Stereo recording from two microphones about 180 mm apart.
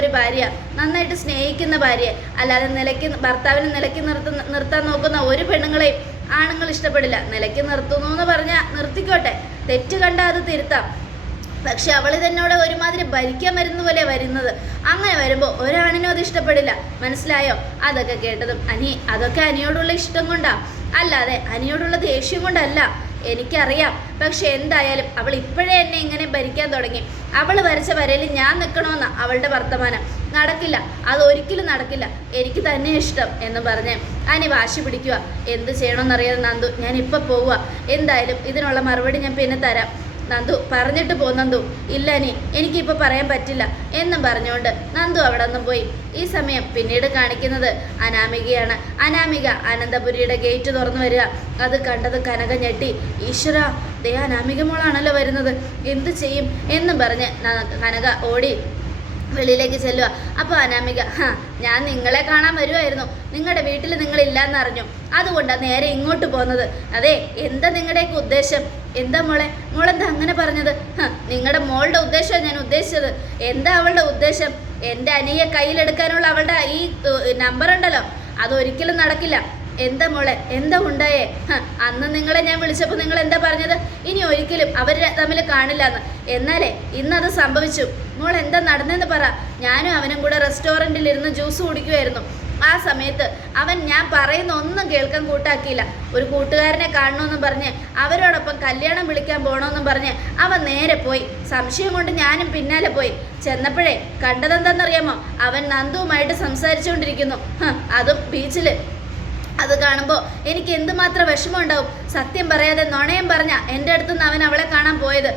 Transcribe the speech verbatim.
ഒരു ഭാര്യ, നന്നായിട്ട് സ്നേഹിക്കുന്ന ഭാര്യ, അല്ലാതെ നിലയ്ക്ക് ഭർത്താവിനെ നിലയ്ക്ക് നിർത്ത നിർത്താൻ നോക്കുന്ന ഒരു പെണ്ണുങ്ങളെയും ആണുങ്ങൾ ഇഷ്ടപ്പെടില്ല. നിലയ്ക്ക് നിർത്തുന്നു എന്ന് പറഞ്ഞാൽ നിർത്തിക്കോട്ടെ, തെറ്റ് കണ്ടാൽ അത് തിരുത്താം. പക്ഷെ അവൾ ഇതെന്നോട് ഒരുമാതിരി ഭരിക്കാൻ വരുന്ന പോലെ വരുന്നത്. അങ്ങനെ വരുമ്പോൾ ഒരാണിനും അത് ഇഷ്ടപ്പെടില്ല. മനസ്സിലായോ? അതൊക്കെ കേട്ടതും അനി, അതൊക്കെ അനിയോടുള്ള ഇഷ്ടം കൊണ്ടാ, അല്ലാതെ അനിയോടുള്ള ദേഷ്യം കൊണ്ടല്ല, എനിക്കറിയാം. പക്ഷെ എന്തായാലും അവൾ ഇപ്പോഴേ എന്നെ ഇങ്ങനെ ഭരിക്കാൻ തുടങ്ങി. അവൾ വരച്ച വരയിൽ ഞാൻ നിൽക്കണമെന്നാ അവളുടെ വർത്തമാനം. നടക്കില്ല, അത് ഒരിക്കലും നടക്കില്ല, എനിക്ക് തന്നെ ഇഷ്ടം എന്ന് പറഞ്ഞ് അനി വാശി പിടിക്കുക. എന്ത് ചെയ്യണമെന്നറിയാതെ നന്ദു, ഞാൻ ഇപ്പം പോവുക, എന്തായാലും ഇതിനുള്ള മറുപടി ഞാൻ പിന്നെ തരാം. നന്ദു പറഞ്ഞിട്ട് പോ നന്ദു. ഇല്ല അനി, എനിക്കിപ്പോൾ പറയാൻ പറ്റില്ല എന്നും പറഞ്ഞുകൊണ്ട് നന്ദു അവിടെ നിന്നും പോയി. ഈ സമയം പിന്നീട് കാണിക്കുന്നത് അനാമികയാണ്. അനാമിക അനന്തപുരിയുടെ ഗേറ്റ് തുറന്നു വരിക. അത് കണ്ടത് കനക ഞെട്ടി. ഈശ്വര, ദേ അനാമിക മോളാണല്ലോ വരുന്നത്, എന്ത് ചെയ്യും എന്നും പറഞ്ഞ് കനക ഓടി വെളിയിലേക്ക് ചെല്ലുക. അപ്പോൾ അനാമിക, ഹാ ഞാൻ നിങ്ങളെ കാണാൻ വരുമായിരുന്നു, നിങ്ങളുടെ വീട്ടിൽ നിങ്ങളില്ലാന്ന് അറിഞ്ഞു, അതുകൊണ്ടാണ് നേരെ ഇങ്ങോട്ട് പോകുന്നത്. അതെ, എന്താ നിങ്ങളുടെയൊക്കെ ഉദ്ദേശം? എന്താ മോളെ, മോളെന്താ അങ്ങനെ പറഞ്ഞത്? നിങ്ങളുടെ മോളുടെ ഉദ്ദേശമാണ് ഞാൻ ഉദ്ദേശിച്ചത്. എന്താ അവളുടെ ഉദ്ദേശം? എൻ്റെ അനിയെ കയ്യിലെടുക്കാനുള്ള അവളുടെ ഈ നമ്പർ ഉണ്ടല്ലോ, അതൊരിക്കലും നടക്കില്ല. എന്താ മോളെ, എന്താ ഉണ്ടായേ? അന്ന് നിങ്ങളെ ഞാൻ വിളിച്ചപ്പോൾ നിങ്ങൾ എന്താ പറഞ്ഞത്? ഇനി ഒരിക്കലും അവർ തമ്മിൽ കാണില്ല എന്ന്. എന്നാലേ ഇന്നത് സംഭവിച്ചു. മോൾ എന്താ നടന്നെന്ന് പറ. ഞാനും അവനും കൂടെ റെസ്റ്റോറൻറ്റിൽ ഇരുന്ന് ജ്യൂസ് കുടിക്കുമായിരുന്നു. ആ സമയത്ത് അവൻ ഞാൻ പറയുന്ന ഒന്നും കേൾക്കാൻ കൂട്ടാക്കിയില്ല. ഒരു കൂട്ടുകാരനെ കാണണമെന്നും പറഞ്ഞ് അവരോടൊപ്പം കല്യാണം വിളിക്കാൻ പോകണമെന്നും പറഞ്ഞ് അവൻ നേരെ പോയി. സംശയം കൊണ്ട് ഞാനും പിന്നാലെ പോയി. ചെന്നപ്പോഴേ കണ്ടതെന്താണെന്നറിയാമോ? അവൻ നന്ദുവുമായിട്ട് സംസാരിച്ചുകൊണ്ടിരിക്കുന്നു, അതും ബീച്ചിൽ. അത് കാണുമ്പോൾ എനിക്ക് എന്തുമാത്രം വിഷമം ഉണ്ടാവും. സത്യം പറയാതെ നുണയും പറഞ്ഞ എൻ്റെ അടുത്തുനിന്ന് അവൻ അവളെ കാണാൻ പോയത്.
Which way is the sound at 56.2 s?
15° left (ahead or behind).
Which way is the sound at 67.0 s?
15° left (ahead or behind).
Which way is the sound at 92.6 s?
15° left (ahead or behind).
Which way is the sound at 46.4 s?
15° left (ahead or behind).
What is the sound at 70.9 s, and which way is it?
A woman's voice, 15° left (ahead or behind).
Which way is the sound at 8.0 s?
15° left (ahead or behind).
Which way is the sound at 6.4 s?
15° left (ahead or behind).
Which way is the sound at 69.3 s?
15° left (ahead or behind).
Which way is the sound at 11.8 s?
15° left (ahead or behind).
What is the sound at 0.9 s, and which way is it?
A woman's voice, 15° left (ahead or behind).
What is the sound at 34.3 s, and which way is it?
A woman's voice, 15° left (ahead or behind).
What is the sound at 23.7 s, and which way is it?
A woman's voice, 15° left (ahead or behind).